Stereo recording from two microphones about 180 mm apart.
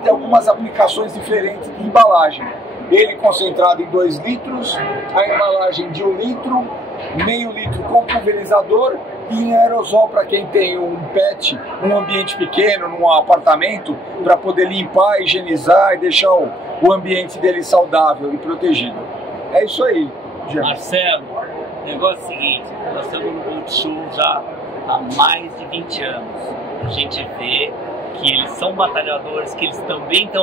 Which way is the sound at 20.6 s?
40° right (ahead or behind).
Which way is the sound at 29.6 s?
10° right (ahead or behind).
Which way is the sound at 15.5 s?
Centre (ahead or behind).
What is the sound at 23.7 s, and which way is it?
Speech, 20° right (ahead or behind).